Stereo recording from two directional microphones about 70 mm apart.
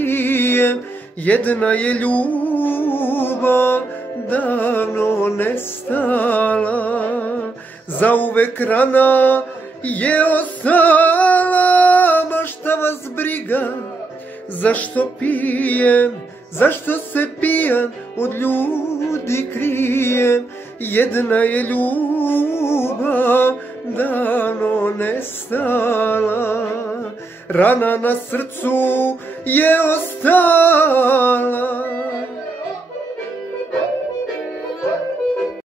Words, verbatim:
Jedna je ljubav davno nestala, zauvek rana je ostala. Ma šta vas briga, zašto pijem, zašto se pijan od ljudi krijem. Jedna je ljubav davno nestala, rana na srcu je ostala.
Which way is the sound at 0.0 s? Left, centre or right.
Left.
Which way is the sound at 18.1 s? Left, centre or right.
Left.